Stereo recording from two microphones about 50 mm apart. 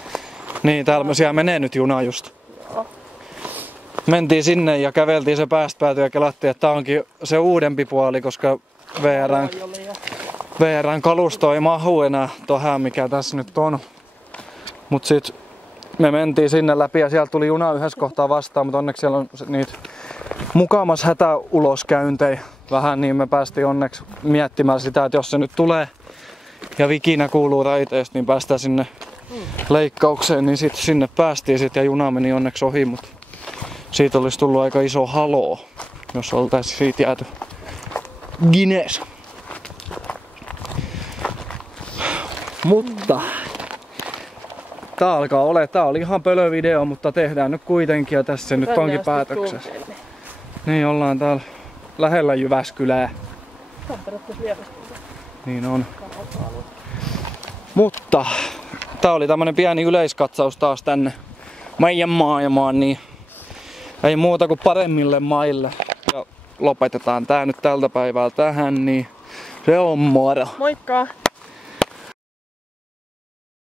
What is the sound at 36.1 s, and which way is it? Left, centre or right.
Speech, centre.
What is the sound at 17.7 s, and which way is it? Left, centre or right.
Speech, left.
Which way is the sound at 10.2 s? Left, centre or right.
Right.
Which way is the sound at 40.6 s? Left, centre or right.
Centre.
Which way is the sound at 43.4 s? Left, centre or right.
Right.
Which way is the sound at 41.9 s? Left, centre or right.
Right.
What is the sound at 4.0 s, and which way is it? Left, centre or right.
Speech, centre.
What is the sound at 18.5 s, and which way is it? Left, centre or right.
Speech, left.